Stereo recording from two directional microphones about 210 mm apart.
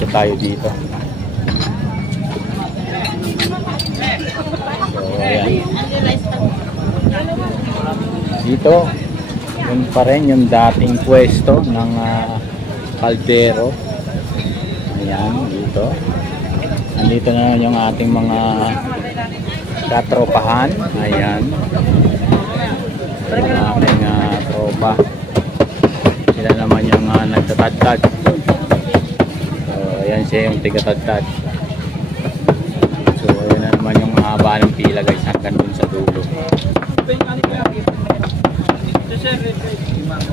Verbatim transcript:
tayo dito. So, ayan. Dito, yun pa rin yung dating pwesto ng uh, kaldero. Ayan, dito. Nandito na yung ating mga katropahan. Ayan. Yung ating uh, tropa. Sila naman yung uh, nagtatadtad. So, ayan siya yung tigatadtad. So, ayan na naman yung haba ng pila guys hanggang dun sa dulo.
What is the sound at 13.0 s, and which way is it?
Speech, 20° left (ahead or behind).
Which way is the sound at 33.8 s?
10° left (ahead or behind).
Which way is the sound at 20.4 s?
10° left (ahead or behind).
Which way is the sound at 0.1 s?
10° left (ahead or behind).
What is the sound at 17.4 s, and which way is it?
Speech, 30° left (ahead or behind).